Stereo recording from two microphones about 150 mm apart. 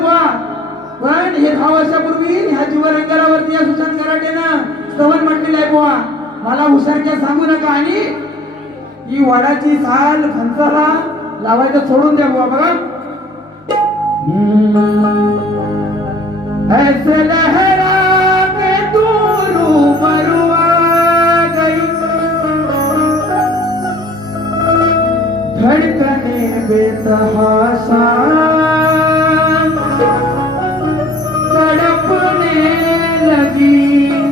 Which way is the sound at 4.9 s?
30° right (ahead or behind).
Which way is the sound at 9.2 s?
25° right (ahead or behind).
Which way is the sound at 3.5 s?
30° right (ahead or behind).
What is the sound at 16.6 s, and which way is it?
A woman's voice, 30° right (ahead or behind).